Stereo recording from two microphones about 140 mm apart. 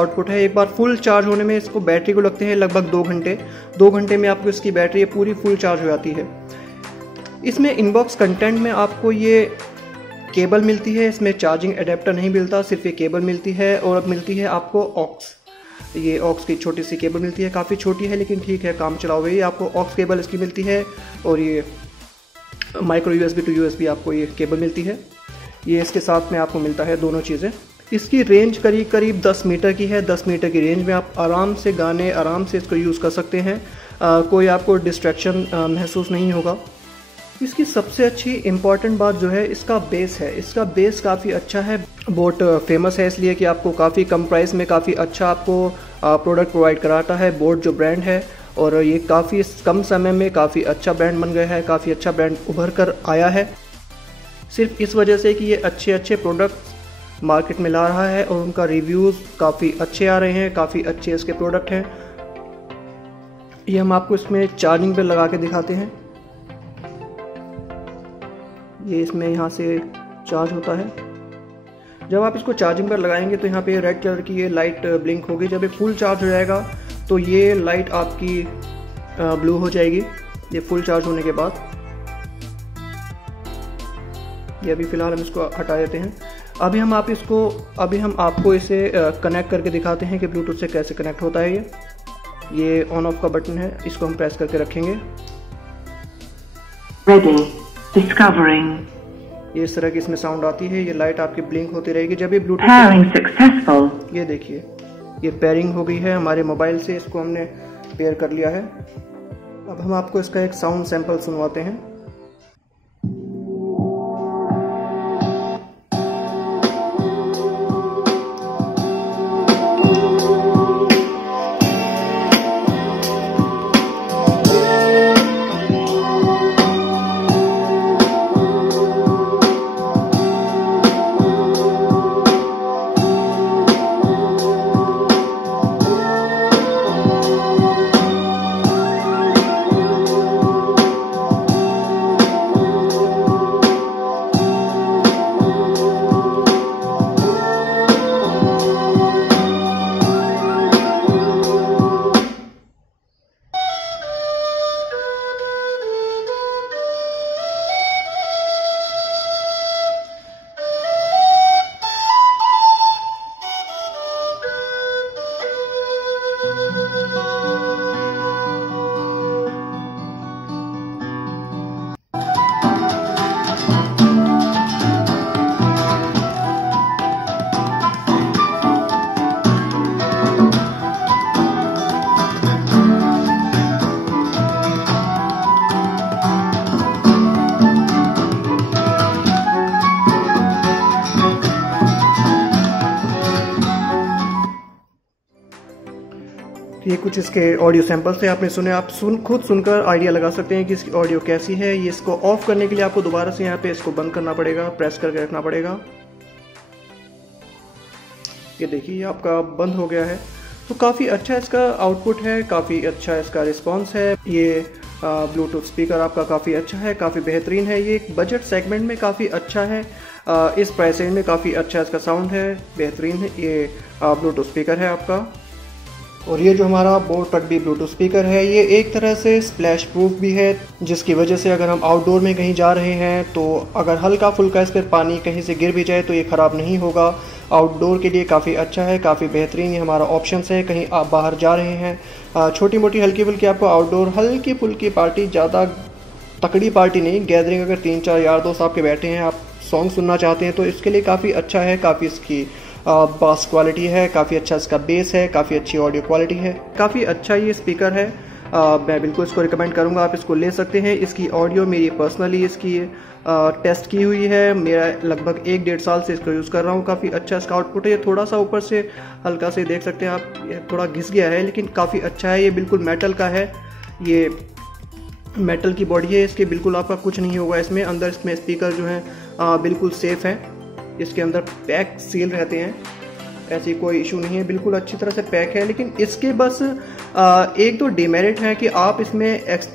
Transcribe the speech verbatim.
Output है। एक बार full charge होने में इसको बैटरी को लगते हैं लगभग दो घंटे। दो घंटे में आपको इसकी बैटरी पूरी फुल चार्ज हो जाती है। इसमें इनबॉक्स कंटेंट में आपको ये केबल मिलती है, इसमें चार्जिंग एडेप्टर नहीं मिलता, सिर्फ ये केबल मिलती है। और मिलती है आपको ऑक्स, ये ऑक्स की छोटी सी केबल मिलती है, काफ़ी छोटी है लेकिन ठीक है, काम चलाओ। ये आपको ऑक्स केबल इसकी मिलती है और ये माइक्रो यूएसबी टू यूएसबी आपको ये केबल मिलती है। ये इसके साथ में आपको मिलता है दोनों चीज़ें। इसकी रेंज करीब करीब दस मीटर की है। दस मीटर की रेंज में आप आराम से गाने आराम से इसको यूज़ कर सकते हैं। आ, कोई आपको डिस्ट्रैक्शन महसूस नहीं होगा। इसकी सबसे अच्छी इम्पॉर्टेंट बात जो है इसका बेस है। इसका बेस काफ़ी अच्छा है, बोट फेमस है इसलिए कि आपको काफ़ी कम प्राइस में काफ़ी अच्छा आपको प्रोडक्ट प्रोवाइड कराता है। बोट जो ब्रांड है और ये काफ़ी कम समय में काफ़ी अच्छा ब्रांड बन गया है, काफ़ी अच्छा ब्रांड उभर कर आया है सिर्फ इस वजह से कि ये अच्छे अच्छे प्रोडक्ट मार्केट में ला रहा है और उनका रिव्यूज़ काफ़ी अच्छे आ रहे हैं, काफ़ी अच्छे इसके प्रोडक्ट हैं। ये हम आपको इसमें चार्जिंग पे लगा के दिखाते हैं। ये इसमें यहाँ से चार्ज होता है। जब आप इसको चार्जिंग पर लगाएंगे तो यहाँ पे रेड कलर की ये लाइट ब्लिंक होगी। जब ये फुल चार्ज हो जाएगा तो ये लाइट आपकी ब्लू हो जाएगी, ये फुल चार्ज होने के बाद। ये अभी फ़िलहाल हम इसको हटा देते हैं। अभी हम आप इसको अभी हम आपको इसे कनेक्ट करके दिखाते हैं कि ब्लूटूथ से कैसे कनेक्ट होता है। ये ये ऑन ऑफ का बटन है, इसको हम प्रेस करके रखेंगे। Ready. Discovering. ये इस तरह की इसमें साउंड आती है। ये लाइट आपकी ब्लिंक होती रहेगी जब ये ब्लूटूथ Pairing successful. ये देखिए ये पेयरिंग हो गई है हमारे मोबाइल से, इसको हमने पेयर कर लिया है। अब हम आपको इसका एक साउंड सैंपल सुनवाते हैं। ये कुछ इसके ऑडियो सैंपल से आपने सुने, आप सुन खुद सुनकर आइडिया लगा सकते हैं कि इसकी ऑडियो कैसी है। ये इसको ऑफ करने के लिए आपको दोबारा से यहाँ पे इसको बंद करना पड़ेगा, प्रेस करके रखना पड़ेगा। ये देखिए आपका बंद हो गया है। तो काफ़ी अच्छा इसका आउटपुट है, काफ़ी अच्छा इसका रिस्पॉन्स है। ये ब्लूटूथ स्पीकर आपका काफ़ी अच्छा है, काफ़ी बेहतरीन है। ये एक बजट सेगमेंट में काफ़ी अच्छा है, आ, इस प्राइस रेंज में काफ़ी अच्छा इसका साउंड है, बेहतरीन है। ये ब्लूटूथ स्पीकर है आपका। और ये जो हमारा बोट रग्बी ब्लूटूथ स्पीकर है ये एक तरह से स्प्लैश प्रूफ भी है, जिसकी वजह से अगर हम आउटडोर में कहीं जा रहे हैं तो अगर हल्का फुल्का इस पर पानी कहीं से गिर भी जाए तो ये ख़राब नहीं होगा। आउटडोर के लिए काफ़ी अच्छा है, काफ़ी बेहतरीन ये हमारा ऑप्शंस है। कहीं आप बाहर जा रहे हैं, छोटी मोटी हल्की फुल्की आपको आउटडोर हल्की फुल्की पार्टी, ज़्यादा तकड़ी पार्टी नहीं, गैदरिंग अगर तीन चार यार दोस्त आपके बैठे हैं, आप सॉन्ग सुनना चाहते हैं तो इसके लिए काफ़ी अच्छा है। काफ़ी इसकी बास क्वालिटी है, काफ़ी अच्छा इसका बेस है, काफ़ी अच्छी ऑडियो क्वालिटी है, काफ़ी अच्छा ये स्पीकर है। आ, मैं बिल्कुल इसको रिकमेंड करूंगा, आप इसको ले सकते हैं। इसकी ऑडियो मेरी पर्सनली इसकी आ, टेस्ट की हुई है, मेरा लगभग एक डेढ़ साल से इसको यूज़ कर रहा हूँ। काफ़ी अच्छा इसका आउटपुट है। ये थोड़ा सा ऊपर से हल्का से देख सकते हैं आप, ये थोड़ा घिस गया है लेकिन काफ़ी अच्छा है। ये बिल्कुल मेटल का है, ये मेटल की बॉडी है इसके, बिल्कुल आपका कुछ नहीं होगा इसमें। अंदर इसमें स्पीकर जो है आ, बिल्कुल सेफ़ है, इसके अंदर पैक सील रहते हैं, ऐसी कोई इशू नहीं है, बिल्कुल अच्छी तरह से पैक है। लेकिन इसके बस आ, एक दो डिमेरिट है कि आप इसमें एक्स्ट्रा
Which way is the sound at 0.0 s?
5° left (ahead or behind).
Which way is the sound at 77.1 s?
10° left (ahead or behind).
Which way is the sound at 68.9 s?
15° left (ahead or behind).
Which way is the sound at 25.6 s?
15° left (ahead or behind).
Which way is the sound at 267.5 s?
5° left (ahead or behind).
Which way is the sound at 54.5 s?
5° left (ahead or behind).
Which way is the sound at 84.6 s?
10° left (ahead or behind).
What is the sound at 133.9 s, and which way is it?
Music, 15° right (ahead or behind).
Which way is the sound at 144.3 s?
15° right (ahead or behind).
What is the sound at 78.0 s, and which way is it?
Speech, centre (ahead or behind).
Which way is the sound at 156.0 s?
15° right (ahead or behind).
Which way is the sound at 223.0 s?
10° left (ahead or behind).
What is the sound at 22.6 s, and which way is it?
Speech, 5° left (ahead or behind).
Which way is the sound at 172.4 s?
15° right (ahead or behind).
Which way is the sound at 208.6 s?
10° left (ahead or behind).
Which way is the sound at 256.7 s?
10° left (ahead or behind).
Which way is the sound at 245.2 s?
5° right (ahead or behind).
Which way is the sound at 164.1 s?
15° right (ahead or behind).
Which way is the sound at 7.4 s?
5° left (ahead or behind).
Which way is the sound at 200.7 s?
5° left (ahead or behind).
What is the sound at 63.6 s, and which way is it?
Speech, 5° left (ahead or behind).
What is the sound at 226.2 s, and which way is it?
Speech, 5° right (ahead or behind).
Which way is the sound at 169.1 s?
20° right (ahead or behind).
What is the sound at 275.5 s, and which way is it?
Speech, 5° left (ahead or behind).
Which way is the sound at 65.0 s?
15° left (ahead or behind).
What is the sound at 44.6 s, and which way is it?
Speech, centre (ahead or behind).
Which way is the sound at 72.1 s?
15° left (ahead or behind).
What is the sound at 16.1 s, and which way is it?
A man's voice, 5° left (ahead or behind).